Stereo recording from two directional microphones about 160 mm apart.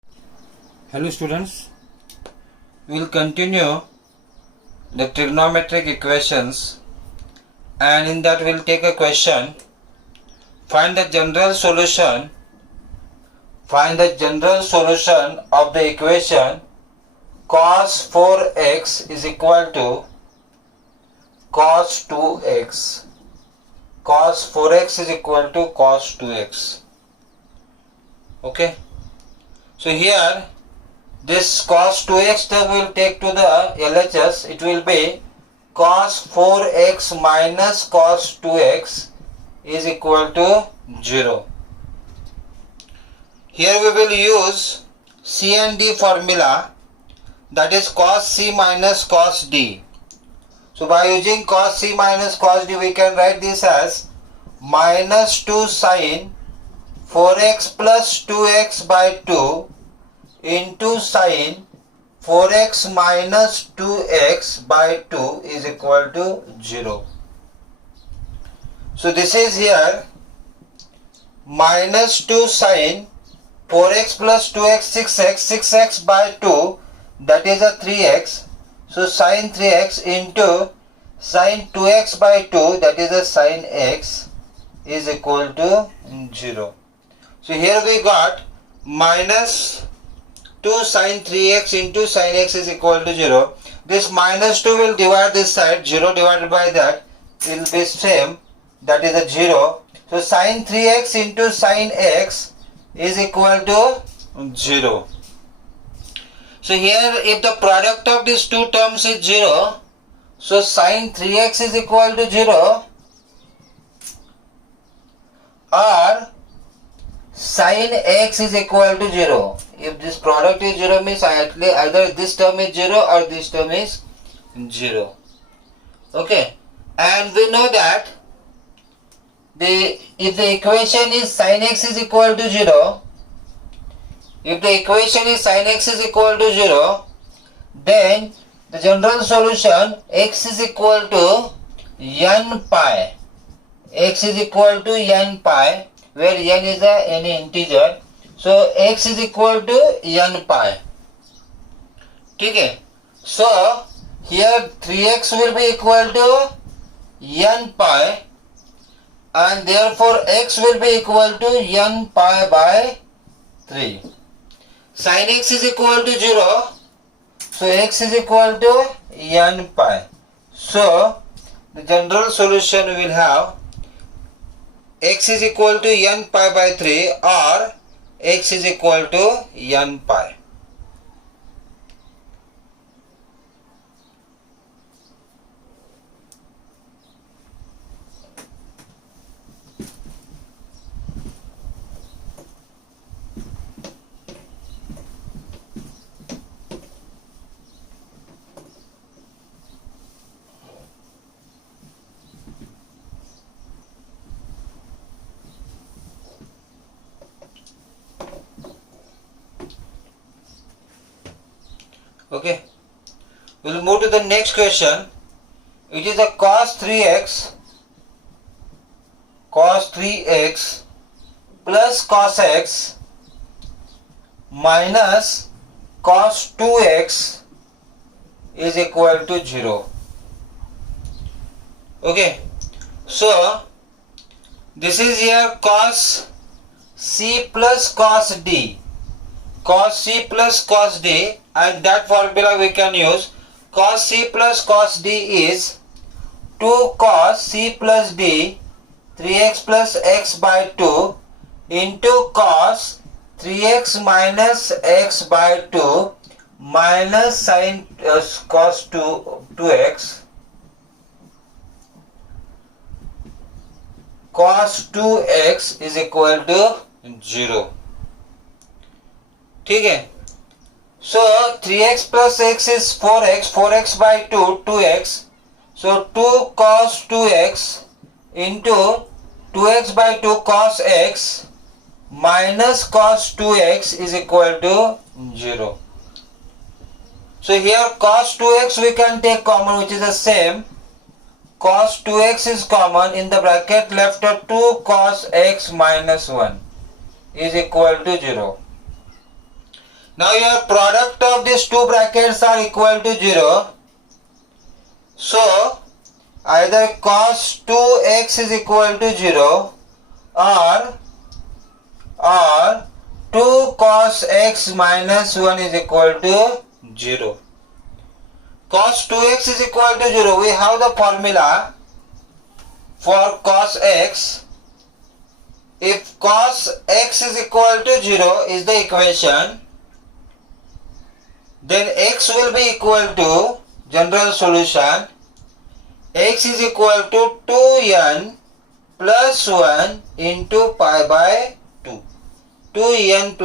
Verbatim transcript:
Hello students, we will continue the trigonometric equations, and in that we will take a question. Find the general solution find the general solution of the equation cos four x is equal to cos two x. Cos four x is equal to cos two x. Okay, so here this cos two x term will take to the L H S. It will be cos four x minus cos two x is equal to zero. Here we will use C and D formula, that is cos C minus cos D. So by using cos C minus cos D, we can write this as minus two sine four x plus two x by two into sine four x minus two x by two is equal to zero. So this is here minus two sine four x plus two x, six x, six x by two, that is a three x. So sine three x into sine two x by two, that is a sine x, is equal to zero. So here we got minus two sine three x into sine x is equal to zero. This minus two will divide this side, zero divided by that will be same, that is a zero. So sine three x into sine x is equal to zero. So here if the product of these two terms is zero, so sine three x is equal to zero, or sine x is equal to zero. If this product is zero, means either this term is zero or this term is zero. Okay, and we know that the if the equation is sine x is equal to zero, if the equation is sine x is equal to zero, then the general solution x is equal to n pi. X is equal to n pi, where n is a any integer. So x is equal to n pi. Okay. So here three x will be equal to n pi, and therefore x will be equal to n pi by three. Sin x is equal to zero, so x is equal to n pi. So the general solution will have x is equal to n pi by three, or x is equal to n pi. Okay, we'll move to the next question, which is the cos three x cos three x plus cos x minus cos two x is equal to zero. Okay, so this is here cos c plus cos d, cos c plus cos d, and that formula we can use. Cos c plus cos d is two cos c plus d three x plus x by two into cos three x minus x by two minus sin uh, cos two, two x cos two x is equal to zero. ठीक है, so three x plus x is four x, four x by two, two x, so two cos two x into two x by two cos x minus cos two x is equal to zero. So here cos two x we can take common, which is the same. Cos two x is common, in the bracket left are two cos x minus one is equal to zero. Now your product of these two brackets are equal to zero. So either cos two x is equal to zero or or two cos x minus one is equal to zero. Cos two x is equal to zero. We have the formula for cos x. If cos x is equal to zero is the equation, then x will be equal to, general solution, x is equal to two n plus one into pi by two. two n plus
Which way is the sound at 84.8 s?
15° right (ahead or behind).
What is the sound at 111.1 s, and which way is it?
Speech, 15° right (ahead or behind).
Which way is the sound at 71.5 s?
20° right (ahead or behind).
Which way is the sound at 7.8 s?
40° right (ahead or behind).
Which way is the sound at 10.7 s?
40° right (ahead or behind).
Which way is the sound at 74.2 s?
15° right (ahead or behind).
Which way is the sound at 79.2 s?
10° right (ahead or behind).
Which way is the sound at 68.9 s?
25° right (ahead or behind).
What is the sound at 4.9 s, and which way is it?
Speech, 35° right (ahead or behind).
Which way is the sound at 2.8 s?
40° right (ahead or behind).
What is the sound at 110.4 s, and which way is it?
Speech, 30° right (ahead or behind).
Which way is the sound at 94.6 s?
25° right (ahead or behind).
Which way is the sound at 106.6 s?
45° right (ahead or behind).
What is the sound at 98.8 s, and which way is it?
Speech, 15° right (ahead or behind).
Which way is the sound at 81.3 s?
10° right (ahead or behind).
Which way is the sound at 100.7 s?
15° right (ahead or behind).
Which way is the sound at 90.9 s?
40° right (ahead or behind).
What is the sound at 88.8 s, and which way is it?
Speech, 40° right (ahead or behind).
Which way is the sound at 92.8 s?
40° right (ahead or behind).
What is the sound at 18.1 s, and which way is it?
Speech, 15° right (ahead or behind).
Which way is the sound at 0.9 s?
50° right (ahead or behind).